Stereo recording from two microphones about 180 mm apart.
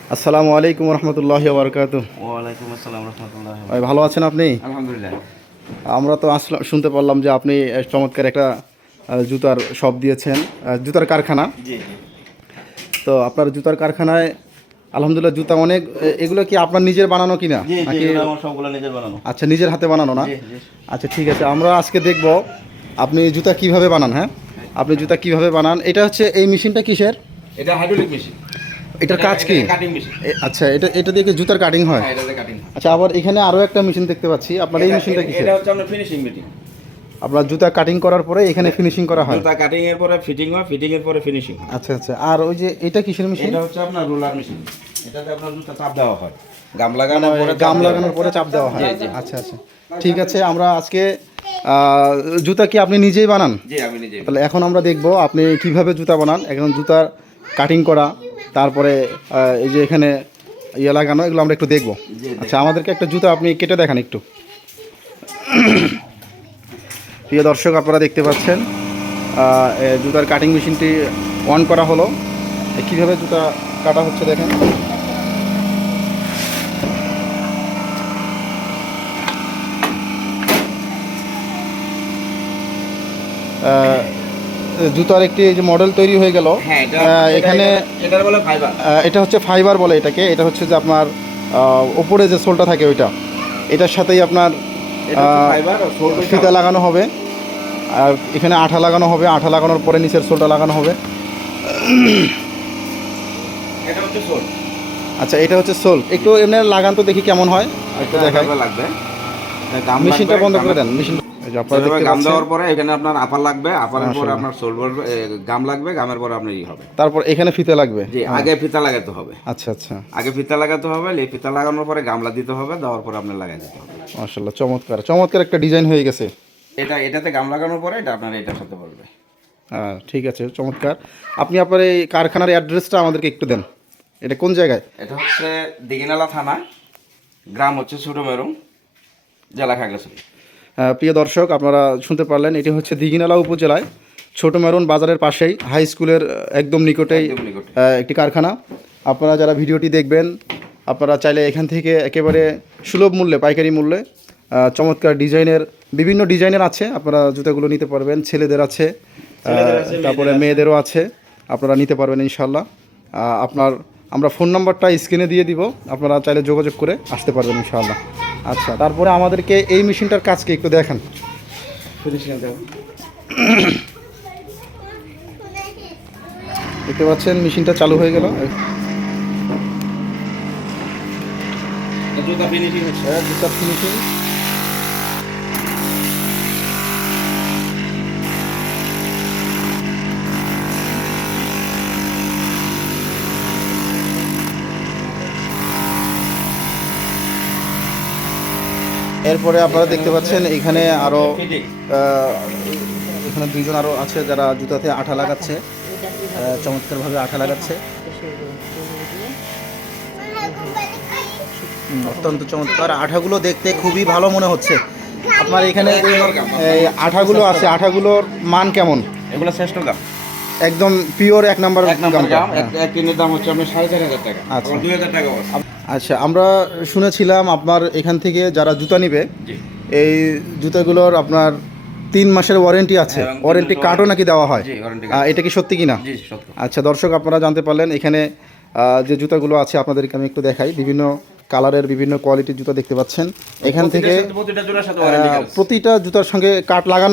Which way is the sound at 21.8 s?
10° left (ahead or behind).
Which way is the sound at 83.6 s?
5° right (ahead or behind).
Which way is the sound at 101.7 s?
Centre (ahead or behind).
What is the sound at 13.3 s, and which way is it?
Speech, 20° right (ahead or behind).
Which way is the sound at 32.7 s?
5° left (ahead or behind).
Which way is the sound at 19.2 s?
10° left (ahead or behind).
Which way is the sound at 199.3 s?
5° left (ahead or behind).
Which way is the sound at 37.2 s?
10° left (ahead or behind).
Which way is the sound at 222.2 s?
Centre (ahead or behind).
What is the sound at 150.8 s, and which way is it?
Speech, centre (ahead or behind).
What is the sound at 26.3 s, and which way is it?
Speech, 25° right (ahead or behind).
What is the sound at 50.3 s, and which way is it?
Speech, 10° left (ahead or behind).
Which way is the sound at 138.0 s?
10° right (ahead or behind).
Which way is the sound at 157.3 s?
15° left (ahead or behind).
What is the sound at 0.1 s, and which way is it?
A man's voice, 10° right (ahead or behind).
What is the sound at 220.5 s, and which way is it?
Speech, 15° left (ahead or behind).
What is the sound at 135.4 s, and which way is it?
Speech, centre (ahead or behind).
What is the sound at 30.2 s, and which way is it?
Speech, 15° right (ahead or behind).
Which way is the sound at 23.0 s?
25° left (ahead or behind).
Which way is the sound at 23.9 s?
5° right (ahead or behind).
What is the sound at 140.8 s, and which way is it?
Speech, 5° right (ahead or behind).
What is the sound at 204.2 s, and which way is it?
Speech, 5° left (ahead or behind).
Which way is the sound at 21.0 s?
5° right (ahead or behind).